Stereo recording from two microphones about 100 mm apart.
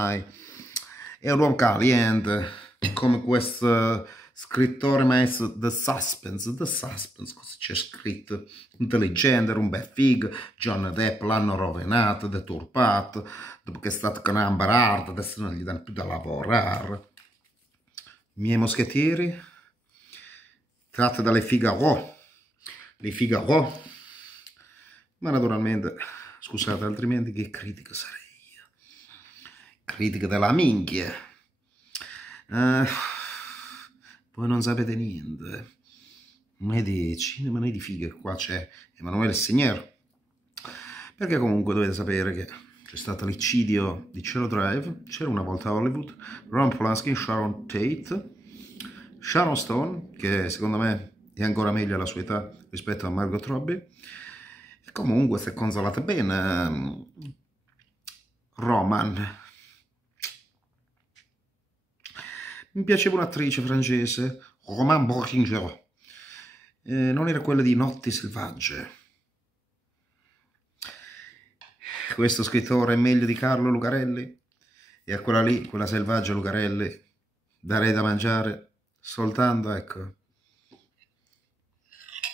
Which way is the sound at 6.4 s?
15° left (ahead or behind).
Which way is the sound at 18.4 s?
20° left (ahead or behind).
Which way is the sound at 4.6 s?
60° left (ahead or behind).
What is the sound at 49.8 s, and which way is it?
Speech, 20° left (ahead or behind).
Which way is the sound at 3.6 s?
30° left (ahead or behind).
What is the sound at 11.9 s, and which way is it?
Speech, 60° left (ahead or behind).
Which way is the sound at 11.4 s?
75° left (ahead or behind).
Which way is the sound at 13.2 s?
30° left (ahead or behind).